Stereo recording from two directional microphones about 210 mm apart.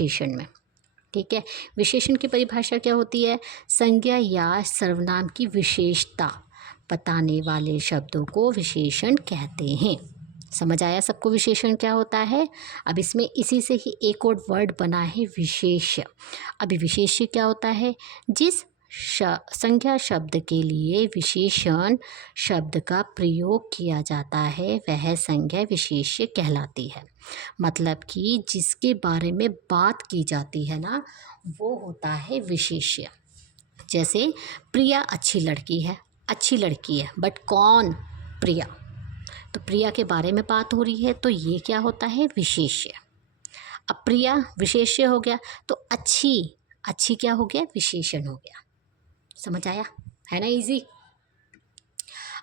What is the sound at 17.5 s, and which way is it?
A woman's voice, 55° right (ahead or behind).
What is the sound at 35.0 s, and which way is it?
A woman's voice, 60° right (ahead or behind).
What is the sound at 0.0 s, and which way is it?
Speech, 45° right (ahead or behind).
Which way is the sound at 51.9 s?
45° right (ahead or behind).